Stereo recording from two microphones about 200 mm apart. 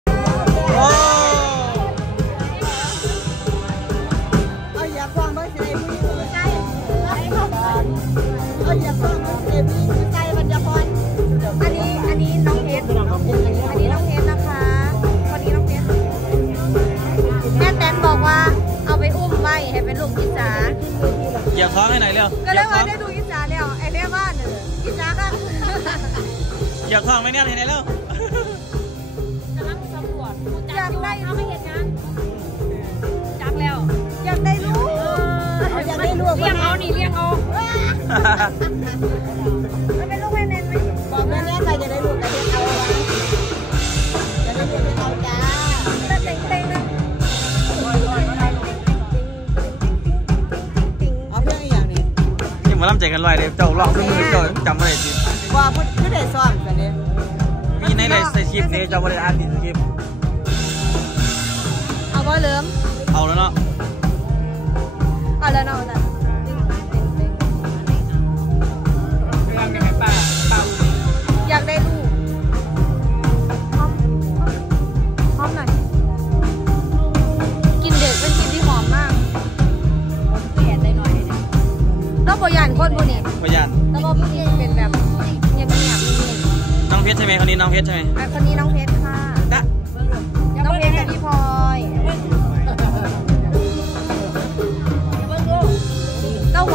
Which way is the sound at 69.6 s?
55° right (ahead or behind).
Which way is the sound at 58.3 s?
15° right (ahead or behind).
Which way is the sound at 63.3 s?
25° right (ahead or behind).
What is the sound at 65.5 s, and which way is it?
Speech, 5° right (ahead or behind).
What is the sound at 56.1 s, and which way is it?
Speech, centre (ahead or behind).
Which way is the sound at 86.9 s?
30° right (ahead or behind).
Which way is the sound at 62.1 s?
Centre (ahead or behind).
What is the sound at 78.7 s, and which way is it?
Music, 5° right (ahead or behind).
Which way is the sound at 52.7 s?
20° right (ahead or behind).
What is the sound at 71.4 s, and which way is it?
Music, centre (ahead or behind).